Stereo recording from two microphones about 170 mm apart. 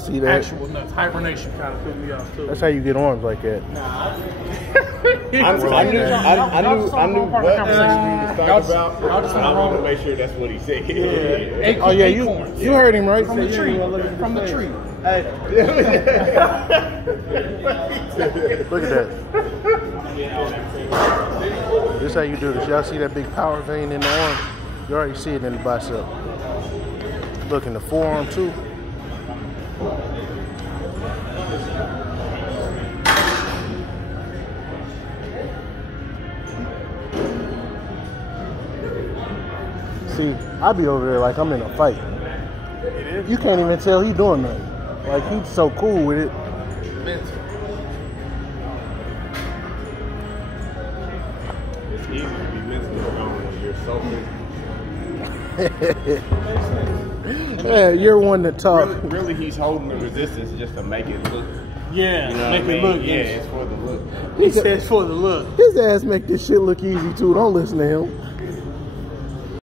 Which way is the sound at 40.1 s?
20° right (ahead or behind).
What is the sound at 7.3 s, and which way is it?
Speech, 15° left (ahead or behind).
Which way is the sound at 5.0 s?
40° right (ahead or behind).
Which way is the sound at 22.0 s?
5° right (ahead or behind).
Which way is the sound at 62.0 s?
30° right (ahead or behind).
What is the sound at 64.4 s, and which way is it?
Speech, 25° right (ahead or behind).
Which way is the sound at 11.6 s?
40° right (ahead or behind).